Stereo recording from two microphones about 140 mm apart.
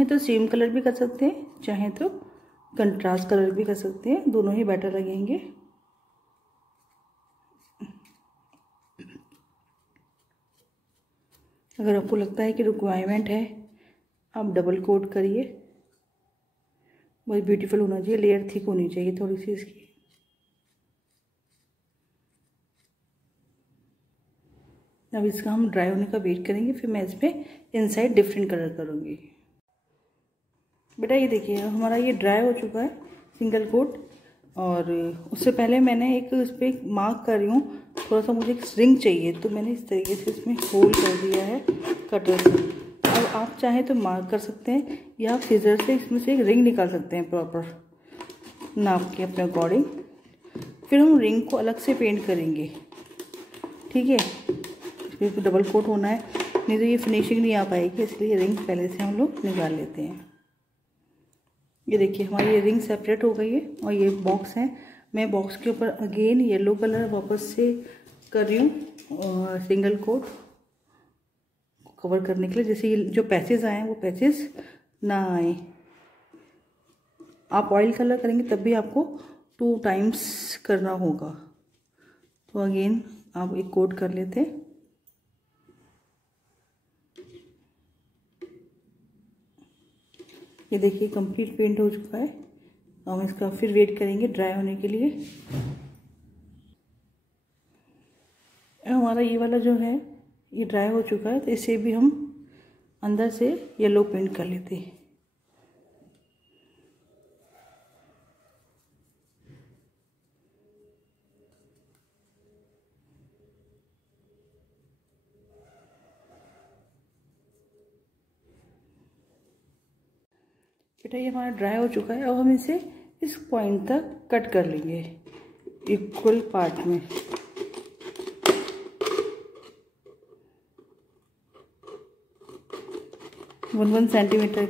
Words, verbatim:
तो same colour भी कर सकते हैं, चाहे तो कंट्रास्ट कलर भी कर सकते हैं, दोनों ही बेटर लगेंगे। अगर आपको लगता है कि रिक्वायरमेंट है, आप डबल कोट करिए। बहुत ब्यूटीफुल होना चाहिए, लेयर थिक होनी चाहिए थोड़ी सी इसकी। अब इसका हम ड्राई होने का वेट करेंगे, फिर मैं इसमें इनसाइड डिफरेंट कलर करूँगी। बेटा ये देखिए हमारा ये ड्राई हो चुका है सिंगल कोट, और उससे पहले मैंने एक इस पर मार्क कर रही हूँ, थोड़ा सा मुझे एक रिंग चाहिए, तो मैंने इस तरीके से इसमें होल कर दिया है कटर से। अब आप चाहें तो मार्क कर सकते हैं या आप सीजर से इसमें से एक रिंग निकाल सकते हैं प्रॉपर नाप के अपने अकॉर्डिंग। फिर हम रिंग को अलग से पेंट करेंगे, ठीक है। इसको डबल कोट होना है, नहीं तो ये फिनिशिंग नहीं आ पाएगी, इसलिए रिंग पहले से हम लोग निकाल लेते हैं। ये देखिए हमारी ये रिंग सेपरेट हो गई है, और ये बॉक्स है। मैं बॉक्स के ऊपर अगेन येलो कलर वापस से कर रही हूँ और सिंगल कोट कवर करने के लिए, जैसे ये जो पैचेस आए हैं वो पैचेस ना आए। आप ऑयल कलर करेंगे तब भी आपको टू टाइम्स करना होगा, तो अगेन आप एक कोट कर लेते हैं। ये देखिए कंप्लीट पेंट हो चुका है। हम इसका फिर वेट करेंगे ड्राई होने के लिए। हमारा ये वाला जो है ये ड्राई हो चुका है, तो इसे भी हम अंदर से येलो पेंट कर लेते हैं। बेटा ये हमारा ड्राई हो चुका है, अब हम इसे इस पॉइंट तक कट कर लेंगे इक्वल पार्ट में। One one centimetre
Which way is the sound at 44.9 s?
10° left (ahead or behind).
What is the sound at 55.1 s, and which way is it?
Speech, centre (ahead or behind).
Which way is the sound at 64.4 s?
20° right (ahead or behind).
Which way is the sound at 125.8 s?
10° left (ahead or behind).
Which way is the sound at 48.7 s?
10° left (ahead or behind).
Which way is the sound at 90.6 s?
20° left (ahead or behind).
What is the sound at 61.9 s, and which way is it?
Speech, centre (ahead or behind).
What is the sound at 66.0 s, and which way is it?
Speech, 15° right (ahead or behind).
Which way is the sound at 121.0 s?
15° right (ahead or behind).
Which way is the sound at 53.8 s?
Centre (ahead or behind).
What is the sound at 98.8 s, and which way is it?
A woman's voice, 5° left (ahead or behind).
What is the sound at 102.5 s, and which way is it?
A woman's voice, 10° right (ahead or behind).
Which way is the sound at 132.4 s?
10° left (ahead or behind).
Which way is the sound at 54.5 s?
20° right (ahead or behind).